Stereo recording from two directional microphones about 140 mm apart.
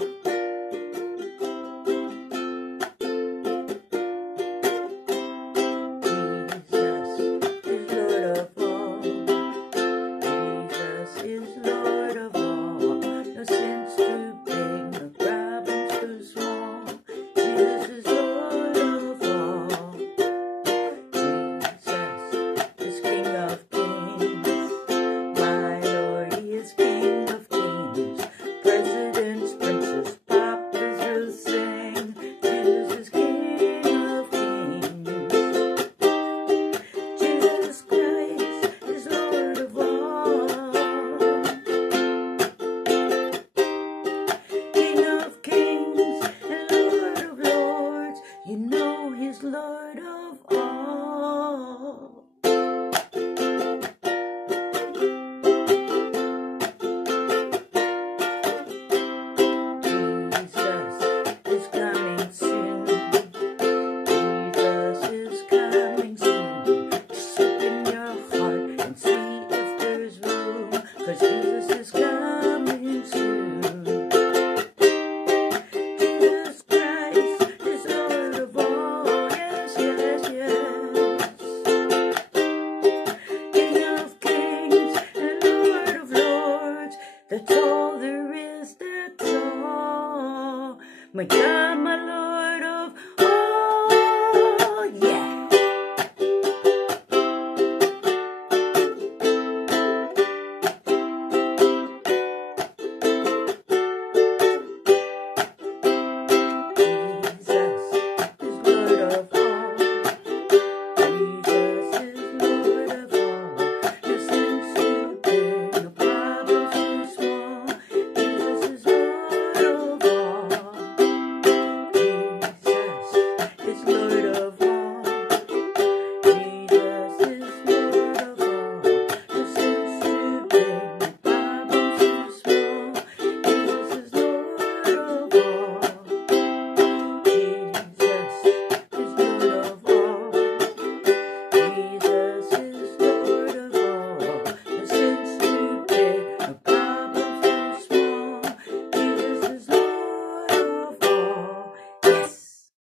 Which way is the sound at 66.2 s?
45° right (ahead or behind).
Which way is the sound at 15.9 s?
45° right (ahead or behind).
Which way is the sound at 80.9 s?
45° right (ahead or behind).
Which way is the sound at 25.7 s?
45° right (ahead or behind).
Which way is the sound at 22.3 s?
40° right (ahead or behind).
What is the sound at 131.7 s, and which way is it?
Music, 50° right (ahead or behind).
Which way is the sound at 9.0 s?
45° right (ahead or behind).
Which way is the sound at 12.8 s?
45° right (ahead or behind).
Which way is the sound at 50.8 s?
20° right (ahead or behind).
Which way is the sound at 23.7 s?
45° right (ahead or behind).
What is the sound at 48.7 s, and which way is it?
Music, 45° right (ahead or behind).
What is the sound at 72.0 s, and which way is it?
Music, 10° right (ahead or behind).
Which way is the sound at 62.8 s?
45° right (ahead or behind).